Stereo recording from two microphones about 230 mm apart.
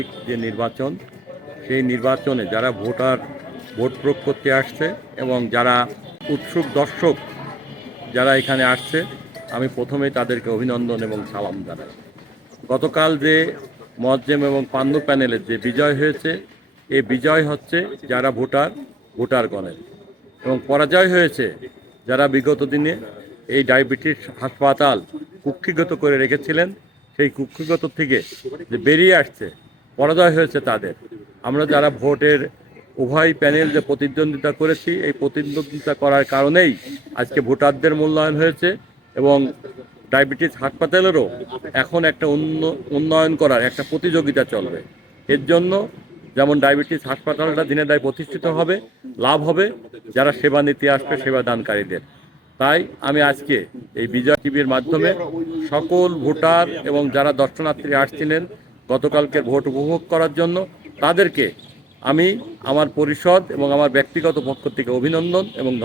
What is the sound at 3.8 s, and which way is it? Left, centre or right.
A man's voice, centre.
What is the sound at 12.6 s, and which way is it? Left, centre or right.
A man's voice, centre.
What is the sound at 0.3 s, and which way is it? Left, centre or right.
A man's voice, centre.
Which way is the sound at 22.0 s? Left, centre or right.
Centre.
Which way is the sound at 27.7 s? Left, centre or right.
Centre.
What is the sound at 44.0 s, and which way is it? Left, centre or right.
Speech, centre.